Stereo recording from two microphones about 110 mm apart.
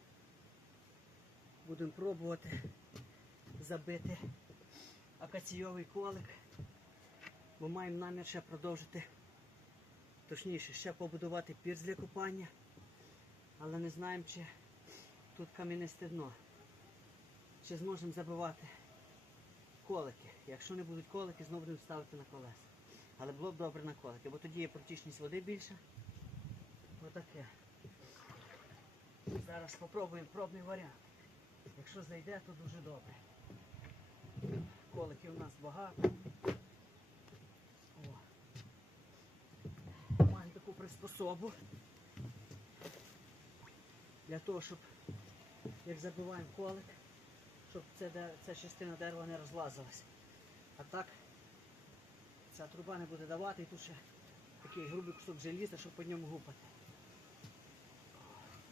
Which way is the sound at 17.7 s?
20° right (ahead or behind).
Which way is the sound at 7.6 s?
20° right (ahead or behind).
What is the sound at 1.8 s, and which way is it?
Speech, 20° right (ahead or behind).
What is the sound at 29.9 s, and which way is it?
Speech, 20° right (ahead or behind).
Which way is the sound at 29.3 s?
5° right (ahead or behind).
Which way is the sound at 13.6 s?
20° right (ahead or behind).